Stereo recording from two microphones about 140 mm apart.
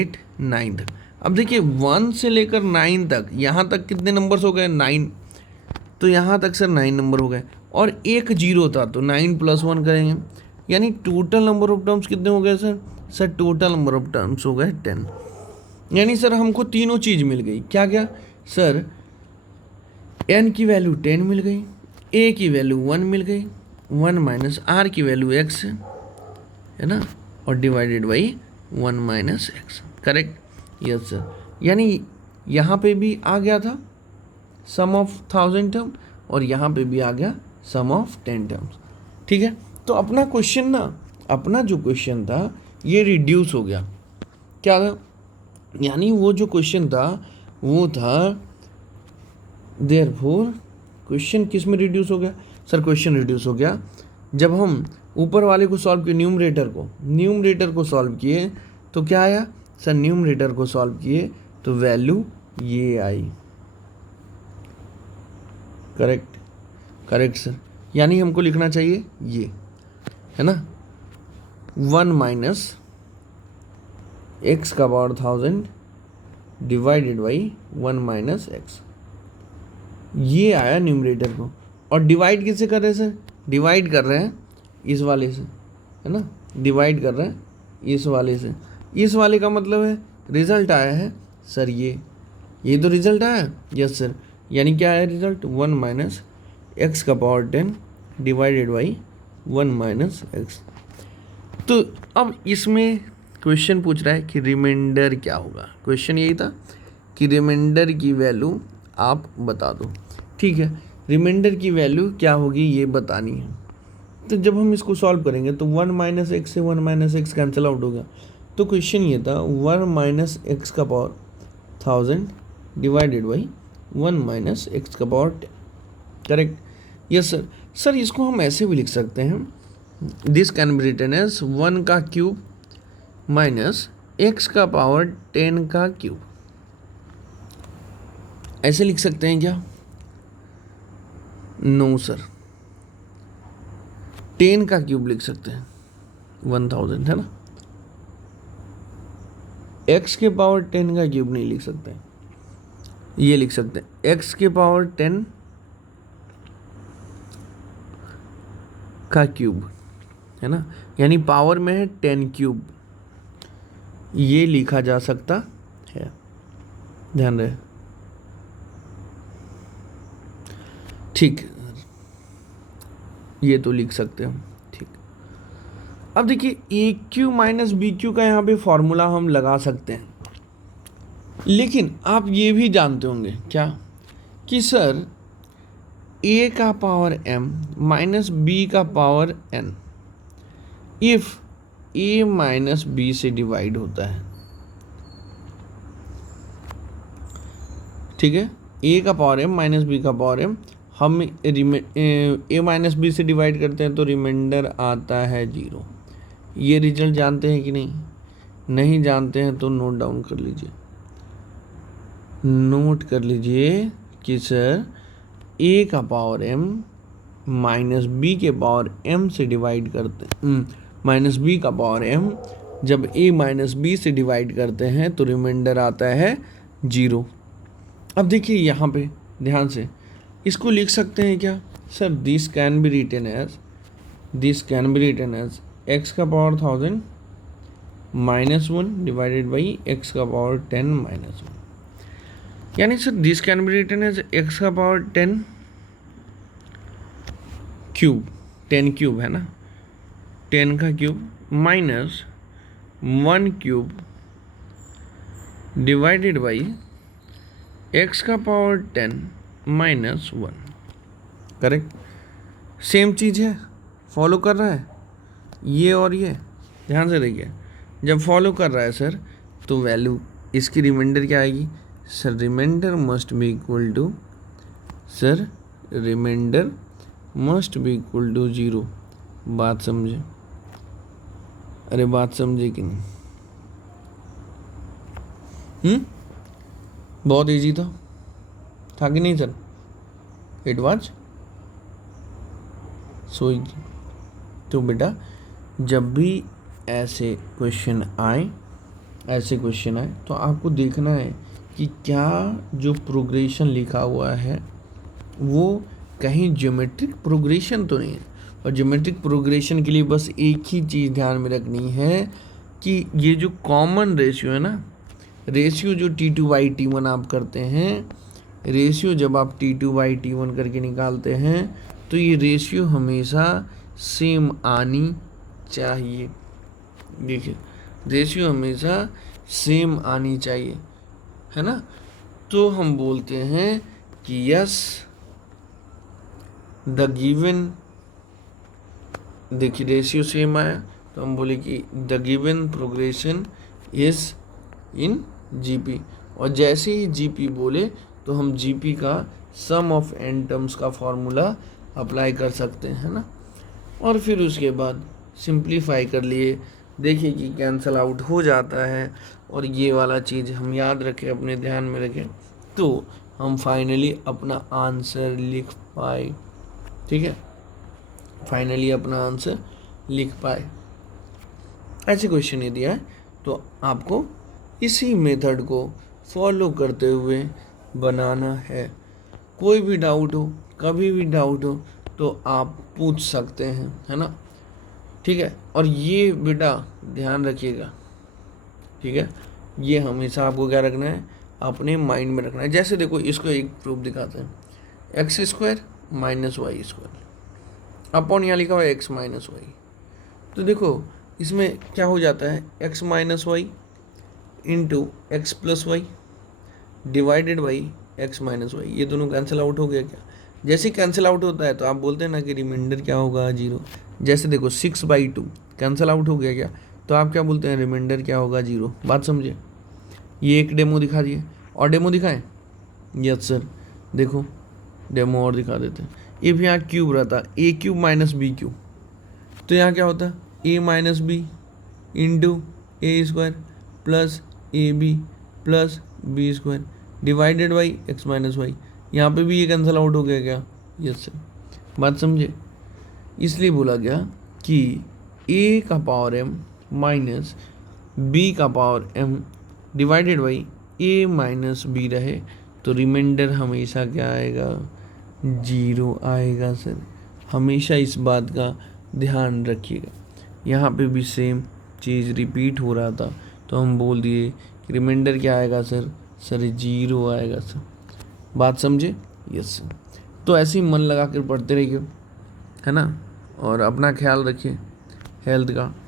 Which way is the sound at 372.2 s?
60° right (ahead or behind).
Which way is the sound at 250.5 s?
45° right (ahead or behind).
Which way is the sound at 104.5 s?
45° right (ahead or behind).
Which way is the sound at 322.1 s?
55° right (ahead or behind).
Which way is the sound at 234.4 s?
35° right (ahead or behind).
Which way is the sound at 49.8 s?
45° right (ahead or behind).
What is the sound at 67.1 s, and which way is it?
A man's voice, 60° right (ahead or behind).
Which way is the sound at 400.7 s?
70° right (ahead or behind).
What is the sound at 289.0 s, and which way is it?
Speech, 45° right (ahead or behind).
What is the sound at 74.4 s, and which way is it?
A man's voice, 50° right (ahead or behind).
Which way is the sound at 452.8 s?
55° right (ahead or behind).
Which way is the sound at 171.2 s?
60° right (ahead or behind).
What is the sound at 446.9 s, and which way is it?
Speech, 45° right (ahead or behind).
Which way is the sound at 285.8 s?
40° right (ahead or behind).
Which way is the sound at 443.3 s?
65° right (ahead or behind).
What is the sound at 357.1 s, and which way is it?
Speech, 75° right (ahead or behind).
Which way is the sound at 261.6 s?
60° right (ahead or behind).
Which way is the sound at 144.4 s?
65° right (ahead or behind).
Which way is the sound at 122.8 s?
45° right (ahead or behind).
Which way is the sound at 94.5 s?
40° right (ahead or behind).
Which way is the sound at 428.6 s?
60° right (ahead or behind).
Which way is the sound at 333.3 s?
55° right (ahead or behind).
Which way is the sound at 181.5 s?
55° right (ahead or behind).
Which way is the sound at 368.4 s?
45° right (ahead or behind).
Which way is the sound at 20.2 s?
45° right (ahead or behind).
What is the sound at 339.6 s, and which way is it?
A man's voice, 55° right (ahead or behind).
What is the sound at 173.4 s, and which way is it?
Speech, 60° right (ahead or behind).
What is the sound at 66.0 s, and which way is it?
Speech, 45° right (ahead or behind).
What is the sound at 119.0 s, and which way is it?
Speech, 45° right (ahead or behind).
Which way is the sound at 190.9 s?
55° right (ahead or behind).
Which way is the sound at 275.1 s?
55° right (ahead or behind).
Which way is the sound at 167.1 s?
65° right (ahead or behind).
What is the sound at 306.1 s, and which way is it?
Speech, 55° right (ahead or behind).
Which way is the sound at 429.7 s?
80° right.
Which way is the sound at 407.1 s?
90° right.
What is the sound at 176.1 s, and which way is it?
Speech, 70° right (ahead or behind).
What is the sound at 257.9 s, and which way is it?
Speech, 40° right (ahead or behind).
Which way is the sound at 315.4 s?
55° right (ahead or behind).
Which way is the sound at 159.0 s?
70° right (ahead or behind).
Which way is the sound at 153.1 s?
70° right (ahead or behind).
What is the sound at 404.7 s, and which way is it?
Speech, 90° right.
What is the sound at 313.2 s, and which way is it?
Speech, 40° right (ahead or behind).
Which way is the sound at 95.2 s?
45° right (ahead or behind).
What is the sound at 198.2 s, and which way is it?
Speech, 55° right (ahead or behind).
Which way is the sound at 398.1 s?
65° right (ahead or behind).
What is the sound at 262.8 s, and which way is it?
A man's voice, 60° right (ahead or behind).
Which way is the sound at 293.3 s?
50° right (ahead or behind).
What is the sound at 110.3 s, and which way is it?
Speech, 45° right (ahead or behind).